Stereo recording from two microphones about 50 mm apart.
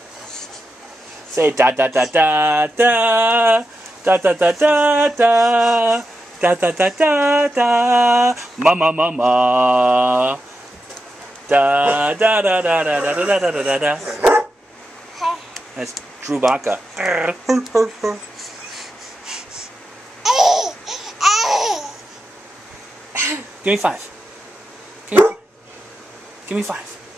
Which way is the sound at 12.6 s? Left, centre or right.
Right.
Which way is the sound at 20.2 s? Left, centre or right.
Centre.